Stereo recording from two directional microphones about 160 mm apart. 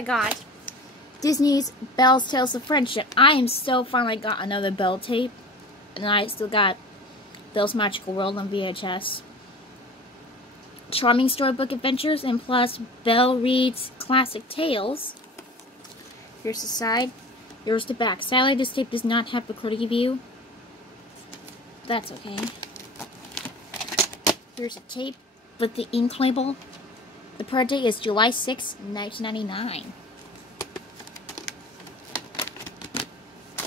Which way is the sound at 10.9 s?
35° left (ahead or behind).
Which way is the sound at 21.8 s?
35° left (ahead or behind).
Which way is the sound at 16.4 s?
25° left (ahead or behind).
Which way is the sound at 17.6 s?
30° left (ahead or behind).